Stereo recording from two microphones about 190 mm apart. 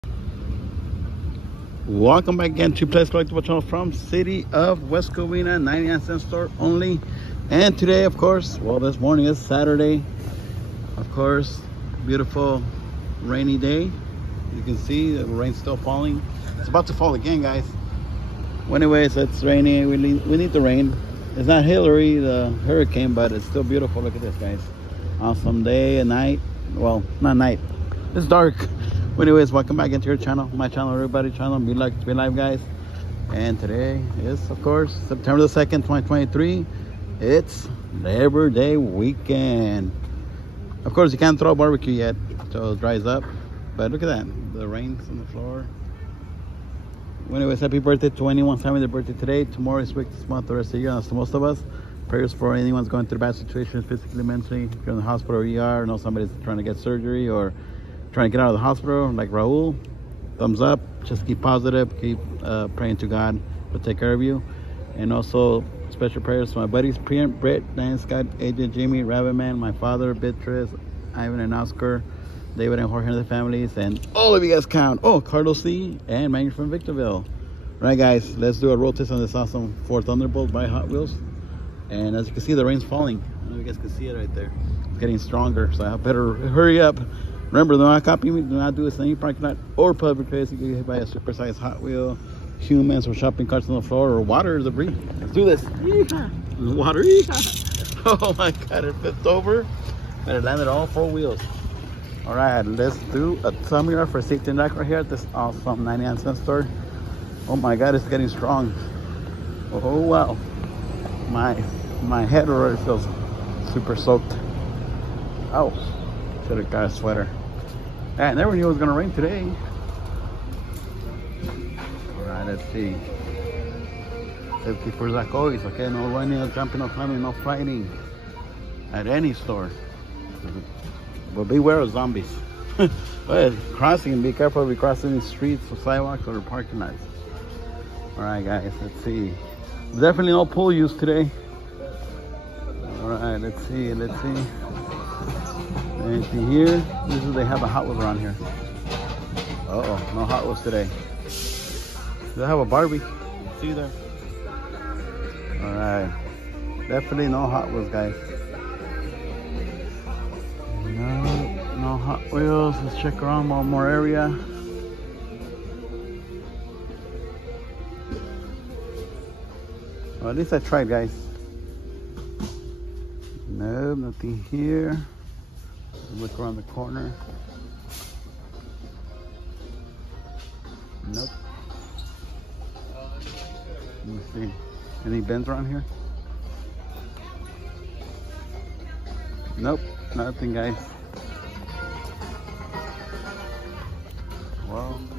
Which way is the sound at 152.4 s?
5° left (ahead or behind).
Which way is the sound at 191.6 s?
Centre (ahead or behind).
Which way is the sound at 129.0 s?
Centre (ahead or behind).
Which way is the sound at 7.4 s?
Centre (ahead or behind).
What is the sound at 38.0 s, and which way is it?
Speech, 30° left (ahead or behind).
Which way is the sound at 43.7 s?
Centre (ahead or behind).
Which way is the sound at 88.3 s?
10° left (ahead or behind).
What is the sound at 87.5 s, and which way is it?
A man's voice, 35° left (ahead or behind).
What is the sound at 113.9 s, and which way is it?
Speech, 15° left (ahead or behind).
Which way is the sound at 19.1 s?
40° left (ahead or behind).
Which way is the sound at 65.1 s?
30° left (ahead or behind).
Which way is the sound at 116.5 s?
15° left (ahead or behind).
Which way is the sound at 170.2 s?
5° left (ahead or behind).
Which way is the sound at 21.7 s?
40° left (ahead or behind).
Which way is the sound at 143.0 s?
15° left (ahead or behind).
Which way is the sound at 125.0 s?
10° left (ahead or behind).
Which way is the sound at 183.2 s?
50° left (ahead or behind).